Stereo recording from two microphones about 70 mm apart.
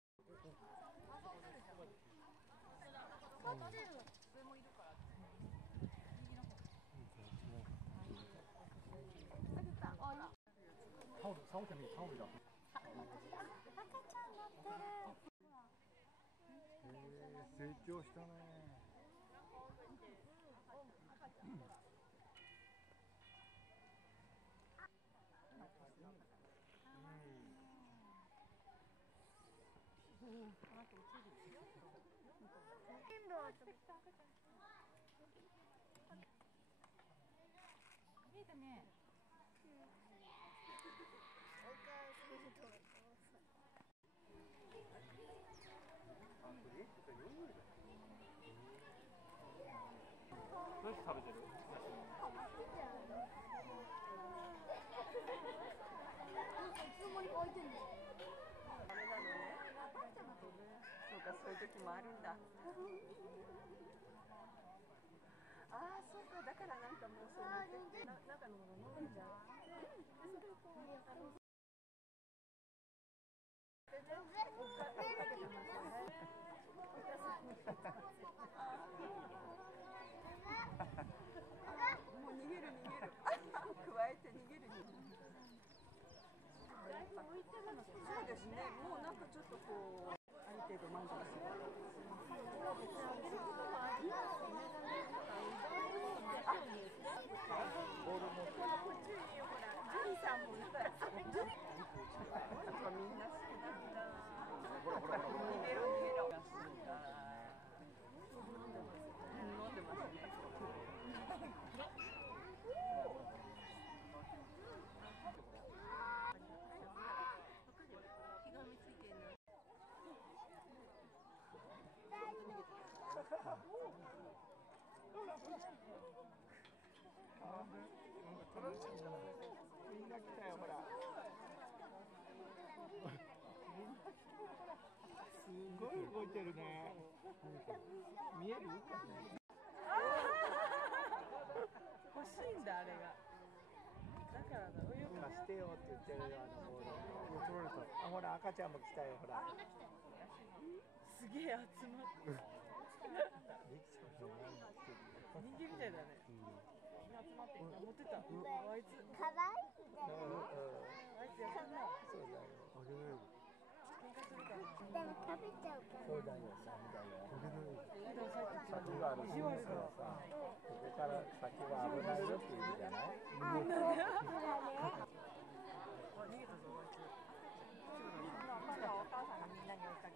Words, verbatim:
上もいるから右の方。タオル、竿ってみタオルだ。赤ちゃん乗ってる。成長したね。うん。全部落ちてきた赤ちゃん。見えたね。お母さんと。どうやって食べてる？なんかいつの間にか置いてるんですよ。あれなのね。そうか、そういう時もあるんだ。ああ、そうか、だからなんかもうそうやって中のもの飲んじゃう。それをこうやったら。もう逃げる逃げる。加えて逃げる逃げる。そうですね。もうなんかちょっとこうある程度満足する。こっちにほらジュリさんもいた。なんかみんな好きなんだ。逃げろ逃げろ。飲んでますね。ひがみついてるな。みんな来たよほら。すごい動いてるね。見える？欲しいんだあれが。だからだ。泳ぐ貸してよって言ってるよあのボール。取られた。あほら赤ちゃんも来たよほら。すげえ集まって。人間みたいだね。集まって持ってた。あいつ。可愛いね。あいつやだ。そうだよ。あげる。喧嘩するから。でも食べちゃうから。そうだよ。なんだよ。先があるからさ。ここから先は危ないよって言うじゃない。あ、そうだね。逃げたぞあいつ。まだお母さんがみんなに追いかけて。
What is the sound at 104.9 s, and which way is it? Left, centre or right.
Chatter, right.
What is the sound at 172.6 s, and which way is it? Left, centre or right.
Children playing, left.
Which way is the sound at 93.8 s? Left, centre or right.
Left.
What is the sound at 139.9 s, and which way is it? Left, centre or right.
Snicker, right.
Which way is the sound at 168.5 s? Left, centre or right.
Left.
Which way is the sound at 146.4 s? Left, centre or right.
Left.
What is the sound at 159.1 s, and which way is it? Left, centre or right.
Children playing, left.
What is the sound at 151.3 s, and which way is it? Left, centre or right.
A woman's voice, right.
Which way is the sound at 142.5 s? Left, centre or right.
Right.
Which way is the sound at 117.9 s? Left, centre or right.
Left.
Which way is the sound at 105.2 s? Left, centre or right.
Right.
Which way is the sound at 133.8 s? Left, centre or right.
Left.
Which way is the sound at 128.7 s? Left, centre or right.
Centre.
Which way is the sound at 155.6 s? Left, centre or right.
Right.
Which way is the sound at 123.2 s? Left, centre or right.
Centre.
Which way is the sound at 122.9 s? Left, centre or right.
Centre.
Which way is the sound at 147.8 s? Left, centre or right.
Left.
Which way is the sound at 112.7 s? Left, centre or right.
Right.